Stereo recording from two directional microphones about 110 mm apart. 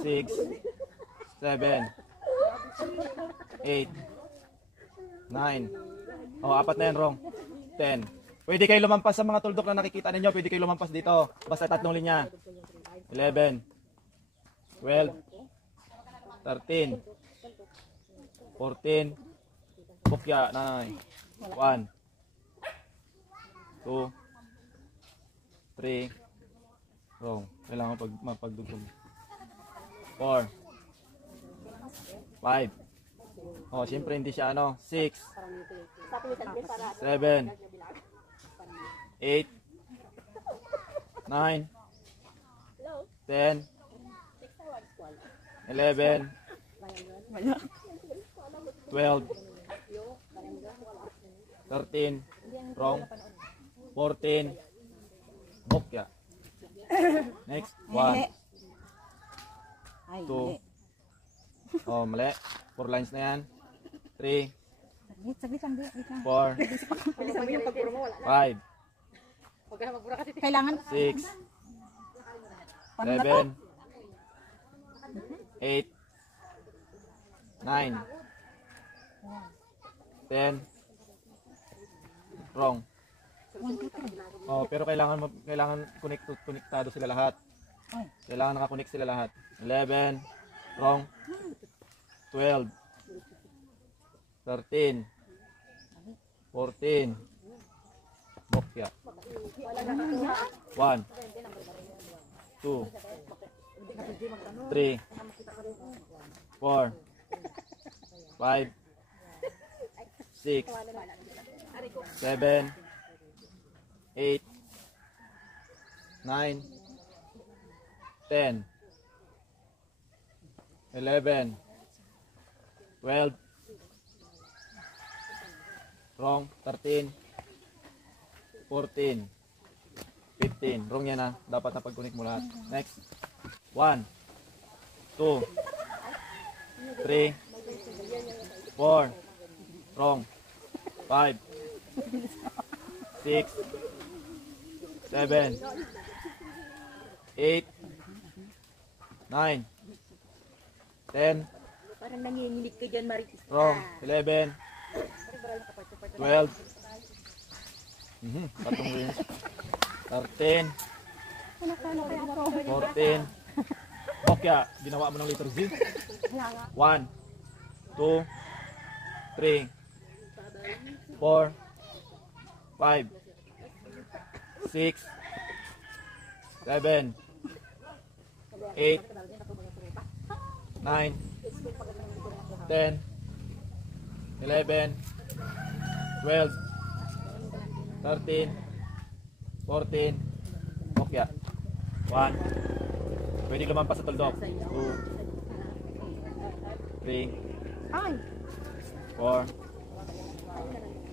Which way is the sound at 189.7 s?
55° left (ahead or behind).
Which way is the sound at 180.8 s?
55° left (ahead or behind).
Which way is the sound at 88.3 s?
60° left (ahead or behind).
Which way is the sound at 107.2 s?
15° left (ahead or behind).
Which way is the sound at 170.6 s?
30° left (ahead or behind).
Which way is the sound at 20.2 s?
50° left (ahead or behind).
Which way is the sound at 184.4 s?
55° left (ahead or behind).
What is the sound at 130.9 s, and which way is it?
A man's voice, 55° left (ahead or behind).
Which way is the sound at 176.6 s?
50° left (ahead or behind).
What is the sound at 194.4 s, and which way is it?
Speech, 25° left (ahead or behind).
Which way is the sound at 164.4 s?
50° left (ahead or behind).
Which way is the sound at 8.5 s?
55° left (ahead or behind).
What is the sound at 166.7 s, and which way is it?
Speech, 55° left (ahead or behind).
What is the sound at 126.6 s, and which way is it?
Speech, 45° left (ahead or behind).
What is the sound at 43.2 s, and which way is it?
Speech, 55° left (ahead or behind).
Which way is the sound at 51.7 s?
60° left (ahead or behind).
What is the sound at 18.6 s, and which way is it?
A man's voice, 55° left (ahead or behind).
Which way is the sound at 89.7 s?
50° left (ahead or behind).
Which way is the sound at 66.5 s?
25° left (ahead or behind).